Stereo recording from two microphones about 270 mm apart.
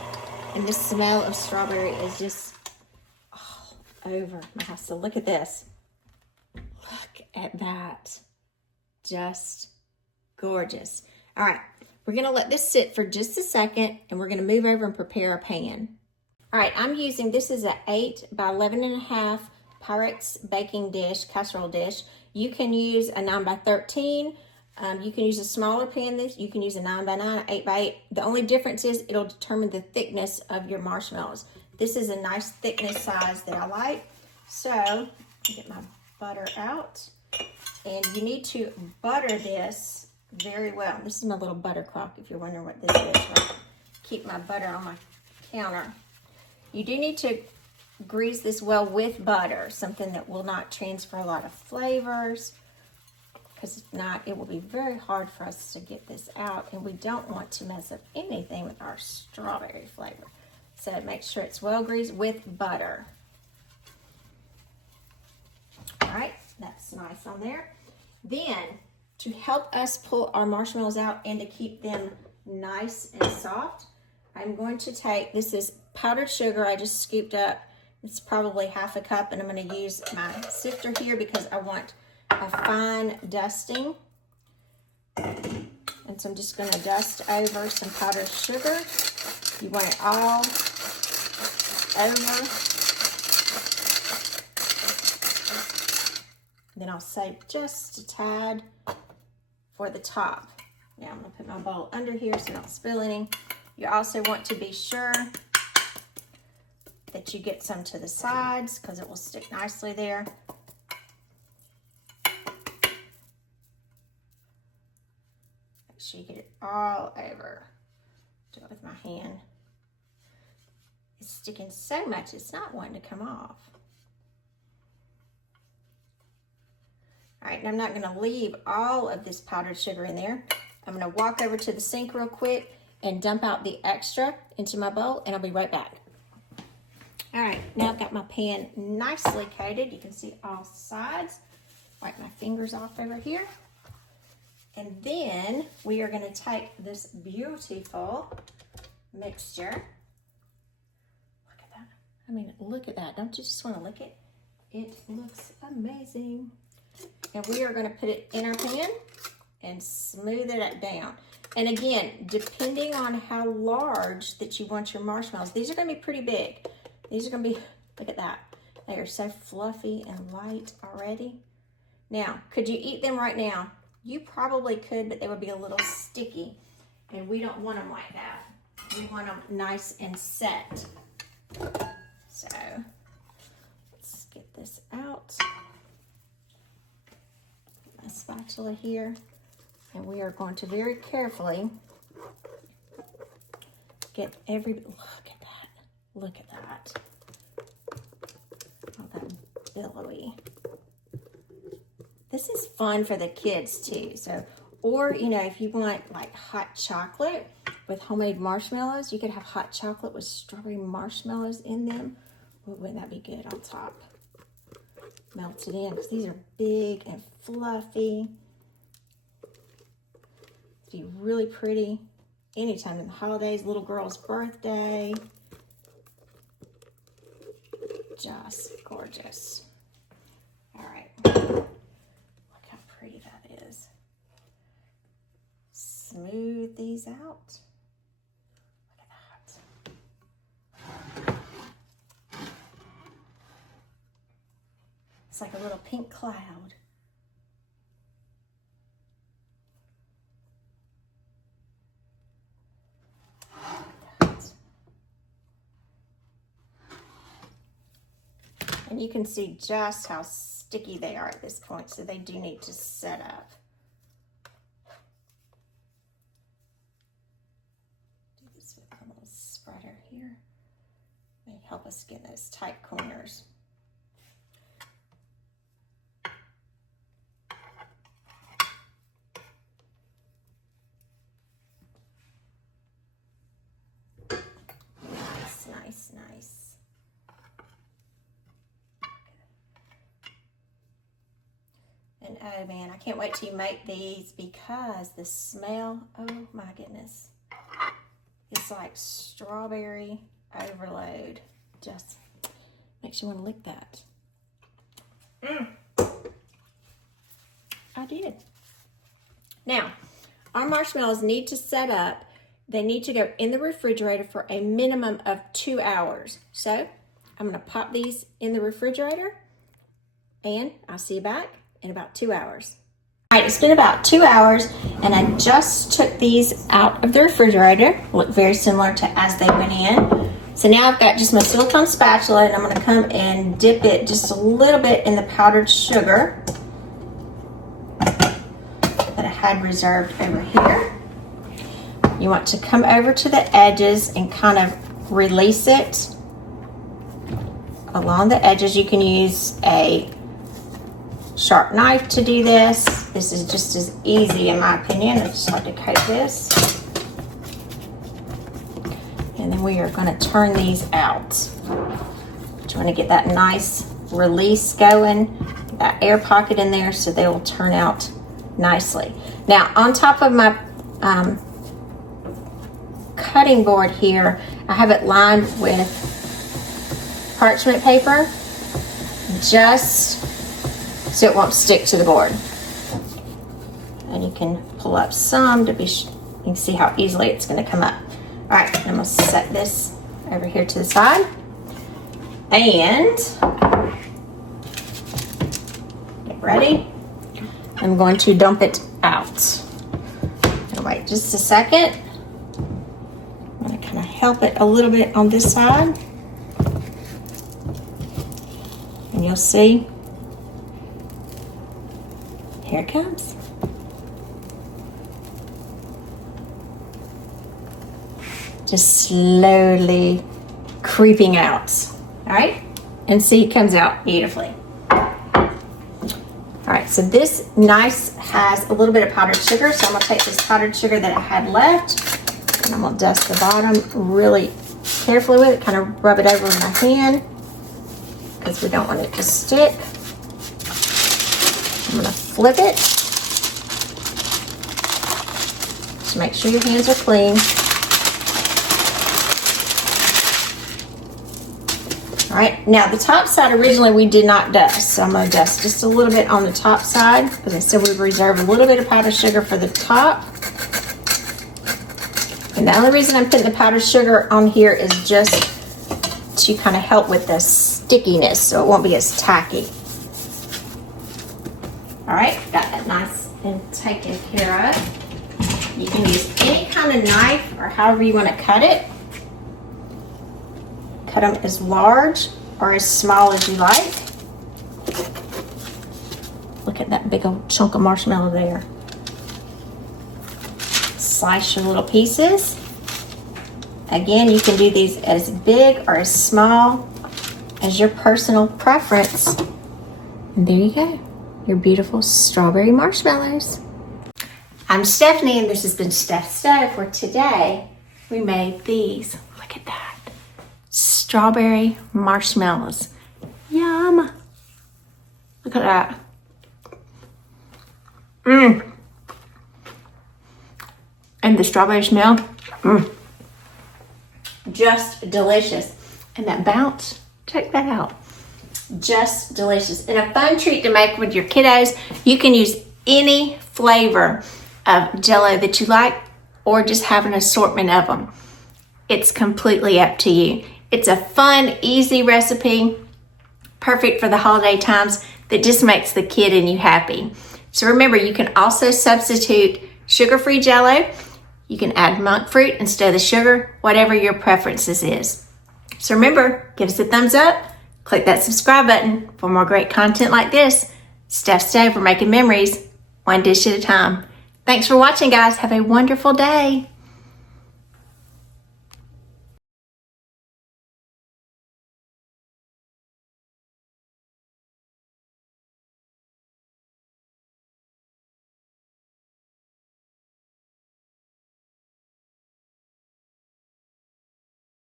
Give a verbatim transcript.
And the smell of strawberry is just all over my house. So look at this. Look at that. Just gorgeous. All right, we're gonna let this sit for just a second and we're gonna move over and prepare a pan. All right, I'm using, this is an eight by eleven and a half Pyrex baking dish, casserole dish. You can use a nine by thirteen. Um, you can use a smaller pan. This you can use a nine by nine, eight by eight. The only difference is it'll determine the thickness of your marshmallows. This is a nice thickness size that I like. So, get my butter out. And you need to butter this very well. This is my little butter clock, if you're wondering what this is. Right? Keep my butter on my counter. You do need to grease this well with butter, something that will not transfer a lot of flavors, because if not, it will be very hard for us to get this out, and we don't want to mess up anything with our strawberry flavor. So make sure it's well greased with butter. All right, that's nice on there. Then, to help us pull our marshmallows out and to keep them nice and soft, I'm going to take, this is powdered sugar I just scooped up. It's probably half a cup, and I'm going to use my sifter here because I want a fine dusting. And so I'm just going to dust over some powdered sugar. You want it all over. Then I'll save just a tad for the top. Now I'm going to put my bowl under here so I don't spill any. You also want to be sure that you get some to the sides because it will stick nicely there. Make sure you get it all over. Do it with my hand. It's sticking so much, it's not wanting to come off. All right, and I'm not gonna leave all of this powdered sugar in there. I'm gonna walk over to the sink real quick and dump out the extra into my bowl, and I'll be right back. All right, now I've got my pan nicely coated. You can see all sides. Wipe my fingers off over here. And then we are gonna take this beautiful mixture. Look at that. I mean, look at that. Don't you just wanna lick it? It looks amazing. And we are gonna put it in our pan and smooth it down. And again, depending on how large that you want your marshmallows, these are gonna be pretty big. These are gonna be, look at that. They are so fluffy and light already. Now, could you eat them right now? You probably could, but they would be a little sticky. And we don't want them like that. We want them nice and set. So, let's get this out. My spatula here. And we are going to very carefully get every, look at that. Look at that. All that billowy. This is fun for the kids too. So, or, you know, if you want like hot chocolate with homemade marshmallows, you could have hot chocolate with strawberry marshmallows in them. Well, wouldn't that be good on top? Melt it in, because these are big and fluffy. It'd be really pretty anytime in the holidays, little girl's birthday. Just gorgeous. All right. Pretty that is. Smooth these out. Look at that. It's like a little pink cloud. And you can see just how sticky they are at this point, so they do need to set up. Do this with a little spreader here. May help us get those tight corners. Nice, nice, nice. And oh man, I can't wait till you make these, because the smell, oh my goodness. It's like strawberry overload. Just makes you want to lick that. Mm. I did. Now, our marshmallows need to set up. They need to go in the refrigerator for a minimum of two hours. So I'm gonna pop these in the refrigerator and I'll see you back in about two hours. All right, it's been about two hours and I just took these out of the refrigerator. Look very similar to as they went in. So now I've got just my silicone spatula and I'm gonna come and dip it just a little bit in the powdered sugar that I had reserved over here. You want to come over to the edges and kind of release it along the edges. You can use a sharp knife to do this. This is just as easy in my opinion. I just like to coat this. And then we are going to turn these out. Trying to get that nice release going, that air pocket in there so they will turn out nicely. Now on top of my um, cutting board here, I have it lined with parchment paper just so it won't stick to the board. And you can pull up some to be, you can see how easily it's going to come up. All right, I'm going to set this over here to the side. And get ready. I'm going to dump it out. I'll wait just a second. I'm going to kind of help it a little bit on this side. And you'll see, here it comes. Just slowly creeping out. All right, and see, it comes out beautifully. All right, so this nice has a little bit of powdered sugar, so I'm gonna take this powdered sugar that I had left, and I'm gonna dust the bottom really carefully with it, kind of rub it over with my hand, because we don't want it to stick. I'm gonna flip it. Just make sure your hands are clean. All right, now the top side originally we did not dust, so I'm going to dust just a little bit on the top side. As I said, we've reserved a little bit of powdered sugar for the top. And the only reason I'm putting the powdered sugar on here is just to kind of help with the stickiness so it won't be as tacky. All right, got that nice and taken care of. You can use any kind of knife or however you want to cut it. Cut them as large or as small as you like. Look at that big old chunk of marshmallow there. Slice your little pieces. Again, you can do these as big or as small as your personal preference. And there you go, your beautiful strawberry marshmallows. I'm Stephanie and this has been Steph Stove, where today we made these. Look at that. Strawberry marshmallows. Yum. Look at that. Mmm. And the strawberry smell. Mmm. Just delicious. And that bounce, check that out. Just delicious. And a fun treat to make with your kiddos. You can use any flavor of Jell-O that you like, or just have an assortment of them. It's completely up to you. It's a fun, easy recipe, perfect for the holiday times, that just makes the kid and you happy. So remember, you can also substitute sugar-free Jell-O. You can add monk fruit instead of the sugar, whatever your preferences is. So remember, give us a thumbs up, click that subscribe button for more great content like this. Steph Stove, we're making memories, one dish at a time. Thanks for watching, guys. Have a wonderful day.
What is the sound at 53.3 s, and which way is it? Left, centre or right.
Stir, centre.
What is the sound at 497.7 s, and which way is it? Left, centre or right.
A woman's voice, centre.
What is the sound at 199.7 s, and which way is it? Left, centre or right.
Speech, centre.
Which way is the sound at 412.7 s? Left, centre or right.
Left.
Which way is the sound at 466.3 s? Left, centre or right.
Centre.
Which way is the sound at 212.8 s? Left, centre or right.
Centre.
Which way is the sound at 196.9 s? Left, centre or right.
Centre.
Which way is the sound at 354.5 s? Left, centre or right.
Centre.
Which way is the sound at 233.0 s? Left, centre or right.
Centre.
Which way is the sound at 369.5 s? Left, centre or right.
Centre.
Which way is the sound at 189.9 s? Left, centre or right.
Centre.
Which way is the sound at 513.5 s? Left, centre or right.
Centre.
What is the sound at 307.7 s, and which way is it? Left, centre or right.
Stir, left.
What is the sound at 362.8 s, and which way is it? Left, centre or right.
A woman's voice, centre.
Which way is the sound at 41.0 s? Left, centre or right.
Left.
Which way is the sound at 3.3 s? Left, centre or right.
Left.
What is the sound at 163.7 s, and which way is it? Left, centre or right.
Speech, centre.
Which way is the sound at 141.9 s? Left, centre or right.
Left.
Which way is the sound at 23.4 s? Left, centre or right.
Centre.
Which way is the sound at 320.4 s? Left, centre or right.
Centre.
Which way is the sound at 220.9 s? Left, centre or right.
Centre.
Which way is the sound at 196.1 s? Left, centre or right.
Centre.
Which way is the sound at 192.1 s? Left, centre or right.
Centre.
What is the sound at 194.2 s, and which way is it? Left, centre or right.
Whispering, centre.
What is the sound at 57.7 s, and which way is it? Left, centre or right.
Speech, centre.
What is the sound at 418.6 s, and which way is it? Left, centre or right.
Speech, left.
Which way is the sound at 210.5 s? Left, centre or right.
Centre.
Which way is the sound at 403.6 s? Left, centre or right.
Left.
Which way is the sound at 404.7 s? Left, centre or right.
Left.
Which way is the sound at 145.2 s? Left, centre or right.
Left.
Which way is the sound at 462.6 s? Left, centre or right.
Centre.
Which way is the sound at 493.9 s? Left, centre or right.
Centre.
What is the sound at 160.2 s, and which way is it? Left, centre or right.
A woman's voice, centre.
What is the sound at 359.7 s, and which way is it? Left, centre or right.
A woman's voice, centre.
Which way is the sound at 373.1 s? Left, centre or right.
Centre.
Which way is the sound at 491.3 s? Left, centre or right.
Centre.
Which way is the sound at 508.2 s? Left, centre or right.
Centre.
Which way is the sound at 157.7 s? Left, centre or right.
Centre.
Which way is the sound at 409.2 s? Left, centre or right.
Left.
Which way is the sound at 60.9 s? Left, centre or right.
Centre.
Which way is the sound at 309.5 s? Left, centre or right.
Centre.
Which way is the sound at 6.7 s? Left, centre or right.
Left.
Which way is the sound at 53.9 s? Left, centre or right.
Centre.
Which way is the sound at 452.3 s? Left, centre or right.
Centre.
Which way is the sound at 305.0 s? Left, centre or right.
Left.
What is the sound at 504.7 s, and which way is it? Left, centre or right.
Speech, centre.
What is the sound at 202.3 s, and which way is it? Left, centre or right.
Speech, centre.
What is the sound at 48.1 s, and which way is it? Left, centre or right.
Speech, centre.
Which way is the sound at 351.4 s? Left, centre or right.
Centre.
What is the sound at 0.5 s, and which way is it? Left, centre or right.
A woman's voice, left.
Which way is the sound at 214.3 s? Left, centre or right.
Centre.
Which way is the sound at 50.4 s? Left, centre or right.
Centre.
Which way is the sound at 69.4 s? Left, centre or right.
Left.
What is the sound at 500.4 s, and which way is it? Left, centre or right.
A woman's voice, centre.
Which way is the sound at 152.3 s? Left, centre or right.
Centre.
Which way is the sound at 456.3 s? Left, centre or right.
Centre.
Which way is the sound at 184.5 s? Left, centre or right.
Centre.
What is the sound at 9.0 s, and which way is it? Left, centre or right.
A woman's voice, left.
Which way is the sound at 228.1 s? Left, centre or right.
Left.